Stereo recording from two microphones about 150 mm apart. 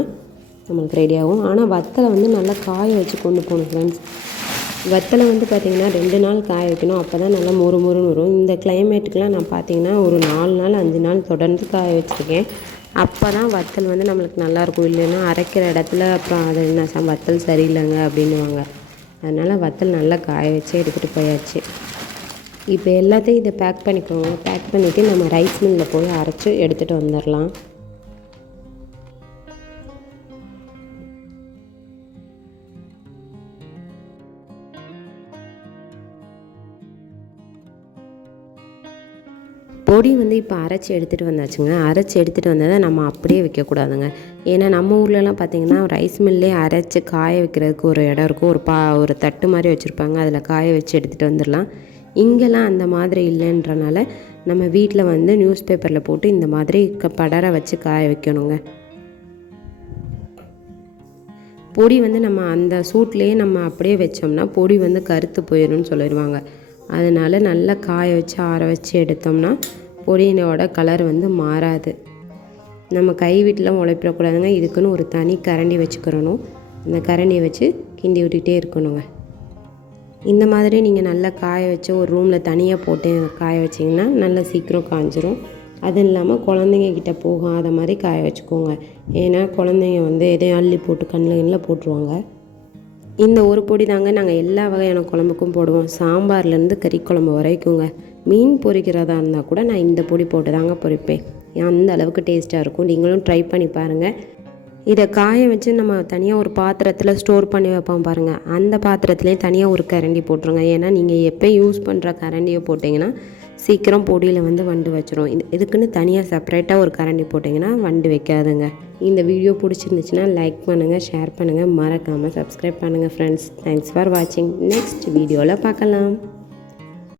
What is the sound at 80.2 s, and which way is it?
A woman's voice, 70° left (ahead or behind).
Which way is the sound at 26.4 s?
55° left (ahead or behind).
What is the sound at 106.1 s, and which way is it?
A woman's voice, 85° left.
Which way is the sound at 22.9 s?
80° left.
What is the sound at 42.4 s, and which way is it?
A woman's voice, 90° left.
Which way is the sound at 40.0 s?
90° left.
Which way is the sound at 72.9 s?
70° left (ahead or behind).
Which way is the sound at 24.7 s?
65° left (ahead or behind).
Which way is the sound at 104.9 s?
90° left.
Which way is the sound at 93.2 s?
90° left.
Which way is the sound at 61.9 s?
90° left.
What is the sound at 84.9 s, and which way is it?
A woman's voice, 55° left (ahead or behind).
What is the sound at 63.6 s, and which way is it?
A woman's voice, 90° left.